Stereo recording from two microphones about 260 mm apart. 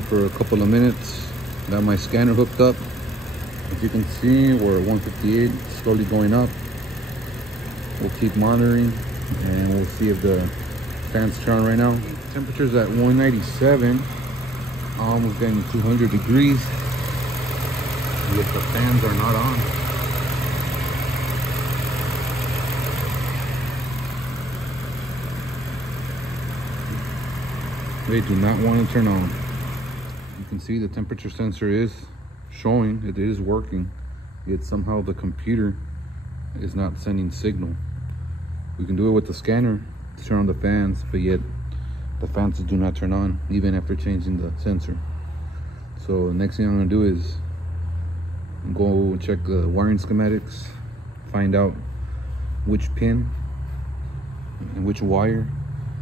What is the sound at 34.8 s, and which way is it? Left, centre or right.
Speech, right.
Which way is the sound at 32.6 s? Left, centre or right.
Right.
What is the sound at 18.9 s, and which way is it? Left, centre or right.
Vehicle, centre.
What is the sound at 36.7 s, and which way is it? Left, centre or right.
Speech, right.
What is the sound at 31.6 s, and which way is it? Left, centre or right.
Speech, centre.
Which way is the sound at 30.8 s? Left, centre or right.
Right.